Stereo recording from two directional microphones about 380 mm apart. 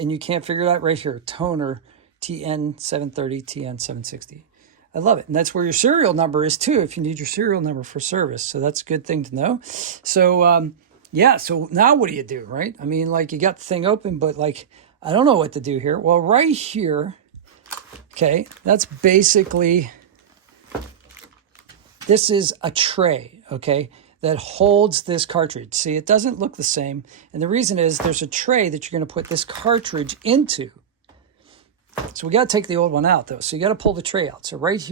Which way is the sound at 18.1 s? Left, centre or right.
Centre.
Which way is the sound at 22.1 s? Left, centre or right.
Centre.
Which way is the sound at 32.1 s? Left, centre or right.
Centre.